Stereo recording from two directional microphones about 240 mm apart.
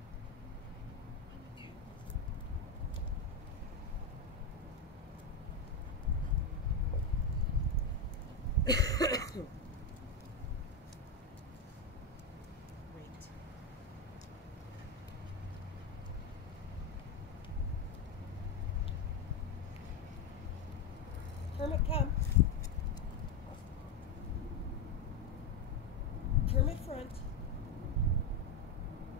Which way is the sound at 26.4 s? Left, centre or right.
Left.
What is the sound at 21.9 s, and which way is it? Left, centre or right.
A child's voice, left.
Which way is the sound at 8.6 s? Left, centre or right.
Centre.